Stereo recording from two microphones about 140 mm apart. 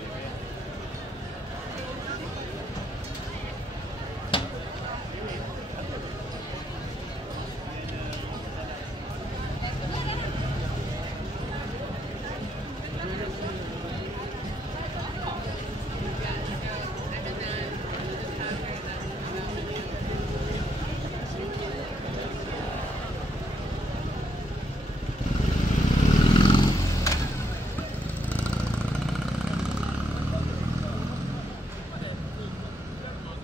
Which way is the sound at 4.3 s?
35° left (ahead or behind).